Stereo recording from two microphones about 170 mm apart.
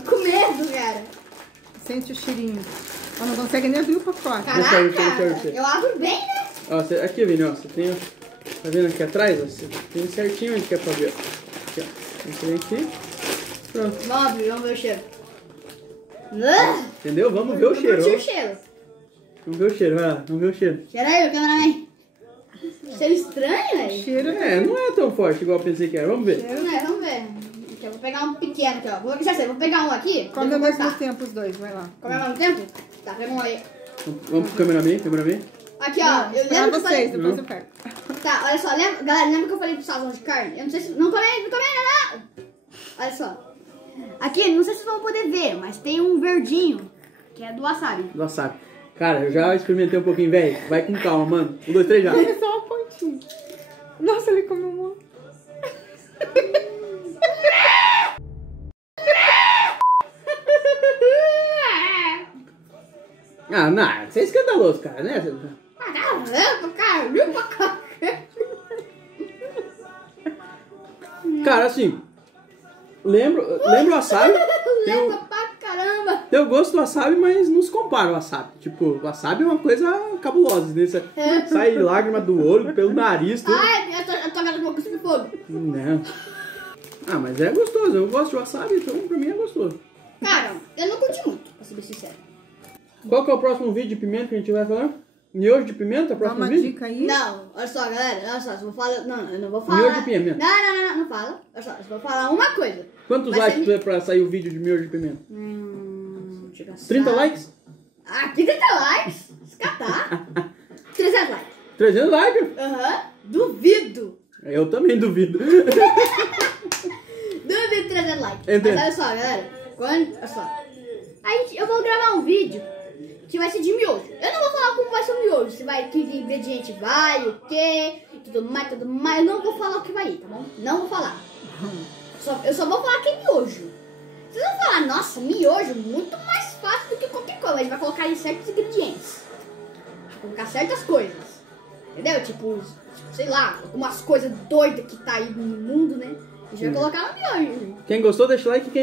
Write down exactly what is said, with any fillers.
Com medo, cara. Sente o cheirinho. Ela não consegue nem abrir o pacote. Caraca, deixa eu, deixa eu, eu abro bem, né? Ó, você, aqui, Vini, ó, você tem, tá vendo aqui atrás, ó, você tem certinho onde que é pra ver, ó. Aqui, ó, você vem aqui, pronto. Vamos abrir, vamos ver o cheiro. Entendeu? Vamos ver o cheiro. Vamos ver o cheiro. Vamos ver o cheiro, vai lá, vamos ver o cheiro. Cheira aí, meu cameraman. Cheiro estranho, velho. Cheiro é, não é tão forte igual eu pensei que era, vamos ver. Cheiro, né, vamos ver. Aqui, eu vou pegar um pequeno aqui, ó. Vou, já sei, vou pegar um aqui. Come ao mesmo tempo os dois, vai lá. Come ao mesmo tempo? Tá, pega um aí. Vamos pro cameraman, cameraman. Aqui, ó, não, eu lembro que vocês, falei... depois eu pego. Tá, olha só, lembra, galera, lembra que eu falei do sazão de carne? Eu não sei se... Não comei, não comei, não, não! Olha só. Aqui, não sei se vocês vão poder ver, mas tem um verdinho, que é do wasabi. Do wasabi. Cara, eu já experimentei um pouquinho, velho. Vai com calma, mano. Um, dois, três, já. Olha só uma pontinha. Nossa, ele comeu um monte. Ah, não, você é escandaloso, cara, né? Cara, assim, lembro, lembro o wasabi. Lembra pra caramba. Tem o gosto do wasabi, mas não se compara ao wasabi. Tipo, o wasabi é uma coisa cabulosa, né? Sai lágrima do olho, pelo nariz, tudo. Ai, eu tô, eu tô vendo com fogo. Não. Ah, mas é gostoso, eu gosto de wasabi, então pra mim é gostoso. Cara, eu não curti muito, pra ser sincero. Qual que é o próximo vídeo de pimenta que a gente vai falar? Miojo de pimenta, próximo vídeo? Dá uma dica aí. Não, olha só, galera, olha só, se eu vou falar... Não, eu não vou falar... Miojo de pimenta. Não, não, não, não, não fala. Olha só, eu vou falar uma coisa. Quantos likes ser... pra sair o vídeo de miojo de pimenta? Hum... trinta likes? Ah, trinta likes? Escatar. trezentos likes. trezentos likes? Aham. Uhum. Duvido. Eu também duvido. Duvido trezentos likes. Entendi. Mas olha só, galera, quando... Olha só. Aí eu vou gravar um vídeo que vai ser de miojo. Eu não vou falar como vai ser o miojo, se vai, que ingrediente vai, o que, tudo mais, tudo mais. Eu não vou falar o que vai ir, tá bom? Não vou falar. Só, eu só vou falar que é miojo. Vocês vão falar, nossa, miojo, muito mais fácil do que qualquer coisa. A gente vai colocar em certos ingredientes. Vai colocar certas coisas. Entendeu? Tipo, sei lá, algumas coisas doidas que tá aí no mundo, né? A gente vai colocar no miojo. Quem gostou, deixa o like. Quem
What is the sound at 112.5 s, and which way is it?
A woman's voice, 15° left (ahead or behind).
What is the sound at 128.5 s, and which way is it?
A woman's voice, 20° left (ahead or behind).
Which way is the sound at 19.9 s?
5° right (ahead or behind).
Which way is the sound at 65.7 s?
20° left (ahead or behind).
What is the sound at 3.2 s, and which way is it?
Speech, 15° left (ahead or behind).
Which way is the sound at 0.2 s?
15° left (ahead or behind).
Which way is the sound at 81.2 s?
20° left (ahead or behind).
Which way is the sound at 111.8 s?
Centre (ahead or behind).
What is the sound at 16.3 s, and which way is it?
Speech, 10° left (ahead or behind).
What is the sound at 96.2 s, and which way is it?
A woman's voice, 10° left (ahead or behind).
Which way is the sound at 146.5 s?
20° left (ahead or behind).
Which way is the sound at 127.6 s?
20° left (ahead or behind).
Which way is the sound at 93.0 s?
Centre (ahead or behind).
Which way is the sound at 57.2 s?
10° left (ahead or behind).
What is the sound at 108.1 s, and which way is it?
A woman's voice, 20° left (ahead or behind).